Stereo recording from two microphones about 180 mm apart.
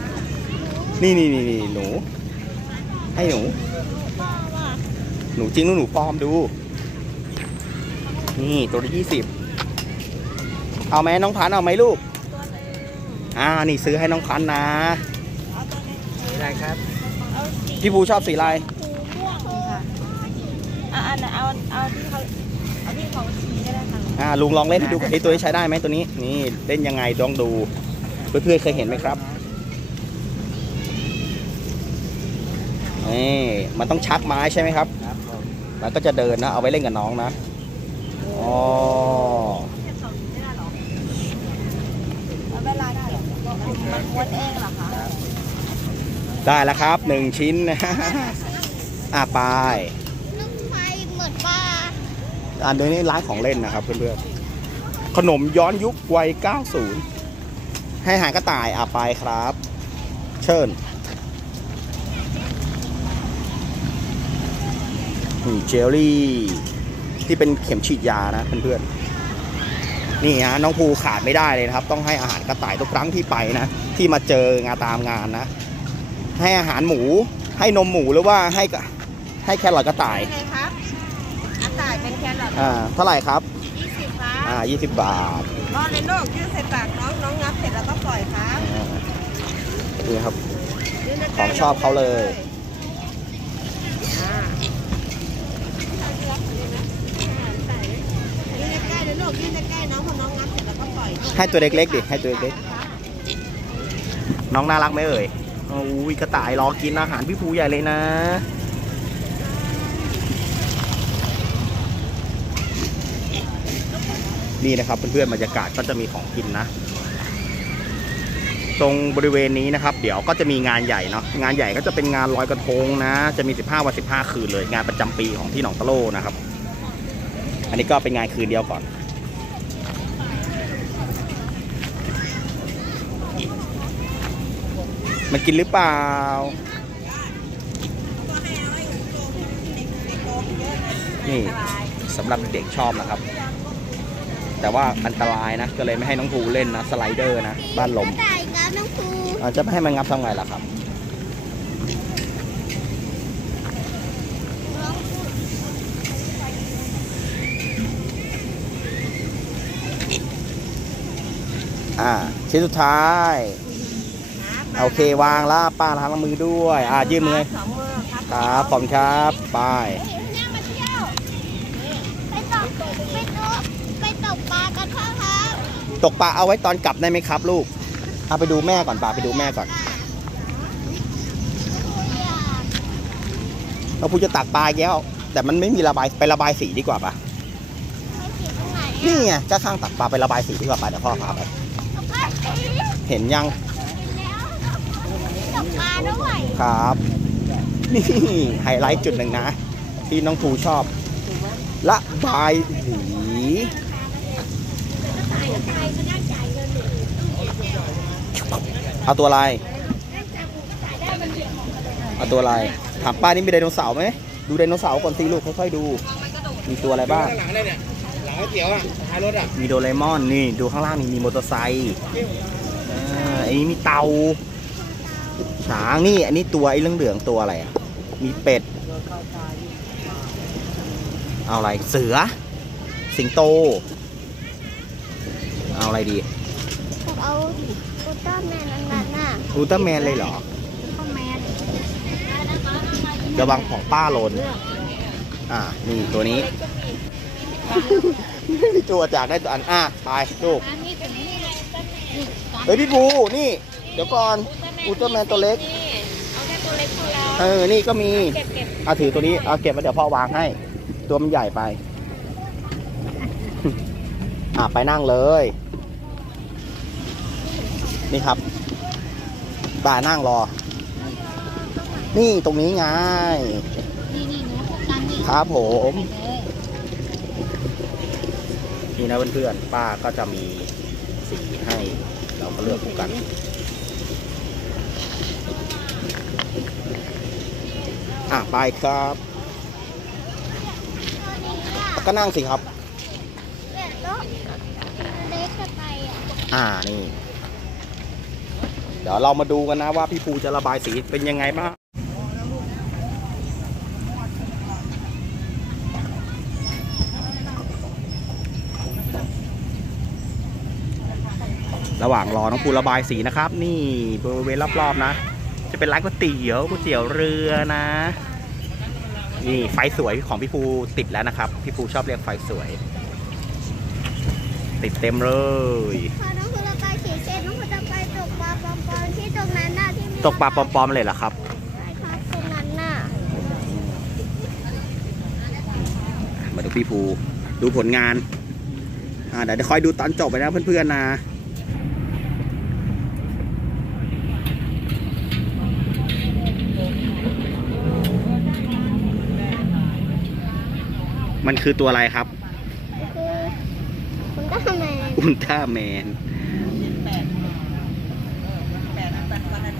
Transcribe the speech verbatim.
นี่นี่นี่หนูให้หนูหนูจริงหรือหนูปลอมดูนี่ตัวละยี่สิบเอาไหมน้องพันเอาไหมลูกอ่านี่ซื้อให้น้องพันนะสีอะไรครับพี่ภูชอบสีอะไรม่วงค่ะอ่าเอาเอาที่เขาเอาที่เขาชี้ก็ได้ค่ะอ่าลุงลองเล่นให้ดูไอ้ตัวนี้ใช้ได้ไหมตัวนี้นี่เล่นยังไงลองดูเพื่อนๆเคยเห็นไหมครับนี่มันต้องชักไม้ใช่ไหมครับแล้วก็จะเดินนะเอาไว้เล่นกับน้องนะอ๋อเวลาได้หรอมันม้วนเองเหรอคะได้แล้วครับหนึ่งชิ้นนะอ่ะไปนึ่งไฟเหมือนปลาอันนี้ร้านของเล่นนะครับเพื่อนๆขนมย้อนยุควัยเก้าสิบให้หางกระต่ายอ่ะไปครับเชิญเจลลี่ที่เป็นเข็มฉีดยานะเพื่อนๆนี่ฮะน้องภูขาดไม่ได้เลยนะครับต้องให้อาหารกระต่ายทุกครั้งที่ไปนะที่มาเจองานตามงานนะให้อาหารหมูให้นมหมูหรือว่าให้ให้แครอทกระต่ายครับกระต่ายเป็นแครอทอ่าเท่าไหร่ครับยี่สิบบาทอ่ายี่สิบบาทรอเลยลูกยื่นใส่ปากน้องน้องงับเสร็จแล้วก็ปล่อยครับนี่ครับของชอบเขาเลยให้ตัวเล็กๆดิให้ตัวเล็กน้องน่ารักไหมเอ่ยโอ้ยกระต่ายรอกินอาหารพี่ภูใหญ่เลยนะนี่นะครับเพื่อนๆบรรยากาศก็จะมีของกินนะตรงบริเวณนี้นะครับเดี๋ยวก็จะมีงานใหญ่เนาะงานใหญ่ก็จะเป็นงานลอยกระทงนะจะมีสิบห้าวันสิบห้าคืนเลยงานประจำปีของที่หนองตะโล่นะครับอันนี้ก็เป็นงานคืนเดียวก่อนมันกินหรือเปล่านี่สำหรับเด็กชอบนะครับแต่ว่าอันตรายนะก็เลยไม่ให้น้องภูเล่นนะสไลเดอร์นะบ้านลมอาจจะไม่ให้มันงับทำไงล่ะครับอ่าชิ้นสุดท้ายโอเควางแล้วป้าล้างมือด้วยอ่ายื่นมือครับขอบคุณครับไปไปตกไปตกปลากันครับตกปลาเอาไว้ตอนกลับได้ไหมครับลูกเอาไปดูแม่ก่อนป้าไปดูแม่ก่อนเราพูดจะตักปลาแก้วแต่มันไม่มีระบายไประบายสีดีกว่าป่ะ นี่ไงก็ข้างตักปลาไประบายสีดีกว่าปลาเดี๋ยวพ่อพาไปเห็นยังครับนี่ไฮไลท์จุดหนึ่งนะที่น้องภูชอบระบายสีเอาตัวอะไรเอาตัวอะไรถามป้านี่มีไดโนเสาร์ไหมดูไดโนเสาร์ก่อนสิลูกค่อยๆดูมีตัวอะไรบ้างหลังอะไรเนี่ยหลังก๋วยเตี๋ยวอ่ะท้ายรถอ่ะมีโดเรมอนนี่ดูข้างล่างนี่มีมอเตอร์ไซค์อ่าไอ้นี่มีเตาช้างนี่อันนี้ตัวไอ้เหลืองๆตัวอะไรอ่ะมีเป็ดเอาอะไรเสือสิงโตเอาอะไรดีเอาอุลตร้าแมนอันนั้นน่ะอุลตร้าแมนเลยเหรอระวังของป้าหล่นอ่านี่ตัวนี้นี่ตัวจากได้ตัวอันอ่ะไปลูกเฮ้ยพี่ปูนี่เดี๋ยวก่อนอุลตร้าแมนตัวเล็กเอาแค่ตัวเล็กพอแล้วเออนี่ก็มีเอาถือตัวนี้เอาเก็บมาเดี๋ยวพ่อวางให้ตัวมันใหญ่ไปอ่ะไปนั่งเลยนี่ครับป้านั่งรอนี่ตรงนี้ไงครับผมนี่นะเพื่อนๆป้าก็จะมีสีให้เราก็เลือกกันอ่ะไปครับก็นั่งสิครับอ่านี่เดี๋ยวเรามาดูกันนะว่าพี่ภูจะระบายสีเป็นยังไงบ้างระหว่างรอน้องภูระบายสีนะครับนี่บริเวณรอบๆนะจะเป็นร้านก๋วยเตี๋ยวก๋วยเตี๋ยวเรือนะนี่ไฟสวยของพี่ภูติดแล้วนะครับพี่ภูชอบเรียกไฟสวยติดเต็มเลยพอน้องภูระบายสีเสร็จน้องภูจะไปตกปลาปอมๆที่ตรงนั้นน่ะที่ตกปลาปอมๆเลยเหรอครับใช่ครับตรงนั้นน่ะมาดูพี่ภูดูผลงานอ่าเดี๋ยวคอยดูตอนจบไปนะเพื่อนๆนะมันคือตัวอะไรครับคืออุลตร้าแมนอุลตร้าแมน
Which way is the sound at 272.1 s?
20° left (ahead or behind).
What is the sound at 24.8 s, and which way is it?
Speech, 15° left (ahead or behind).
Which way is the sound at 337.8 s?
15° left (ahead or behind).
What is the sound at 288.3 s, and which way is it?
Speech, 10° left (ahead or behind).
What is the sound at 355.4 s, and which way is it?
Speech, 10° left (ahead or behind).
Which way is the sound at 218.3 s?
50° left (ahead or behind).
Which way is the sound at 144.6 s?
Centre (ahead or behind).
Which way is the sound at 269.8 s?
20° left (ahead or behind).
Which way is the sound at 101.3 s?
10° left (ahead or behind).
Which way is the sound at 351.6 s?
10° left (ahead or behind).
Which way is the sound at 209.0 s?
10° left (ahead or behind).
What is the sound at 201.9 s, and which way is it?
Speech, 10° left (ahead or behind).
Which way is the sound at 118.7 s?
5° left (ahead or behind).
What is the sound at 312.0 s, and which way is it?
Speech, centre (ahead or behind).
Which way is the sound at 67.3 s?
10° left (ahead or behind).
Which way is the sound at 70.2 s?
15° left (ahead or behind).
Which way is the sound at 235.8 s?
Centre (ahead or behind).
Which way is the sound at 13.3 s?
Centre (ahead or behind).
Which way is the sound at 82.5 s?
15° left (ahead or behind).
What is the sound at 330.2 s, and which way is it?
Speech, 15° left (ahead or behind).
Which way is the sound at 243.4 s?
5° left (ahead or behind).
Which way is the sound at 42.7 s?
20° right (ahead or behind).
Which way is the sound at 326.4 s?
25° right (ahead or behind).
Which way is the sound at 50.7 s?
55° left (ahead or behind).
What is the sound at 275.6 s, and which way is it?
Speech, 30° left (ahead or behind).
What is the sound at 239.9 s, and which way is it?
Speech, 10° left (ahead or behind).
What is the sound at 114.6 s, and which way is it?
Speech, 10° left (ahead or behind).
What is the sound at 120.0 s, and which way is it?
Speech, centre (ahead or behind).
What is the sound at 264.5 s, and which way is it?
Speech, 20° left (ahead or behind).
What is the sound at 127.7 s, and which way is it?
Speech, centre (ahead or behind).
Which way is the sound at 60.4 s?
15° left (ahead or behind).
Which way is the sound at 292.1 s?
10° left (ahead or behind).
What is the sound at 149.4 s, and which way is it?
Speech, 20° left (ahead or behind).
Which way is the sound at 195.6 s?
Centre (ahead or behind).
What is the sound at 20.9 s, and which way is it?
Speech, 5° right (ahead or behind).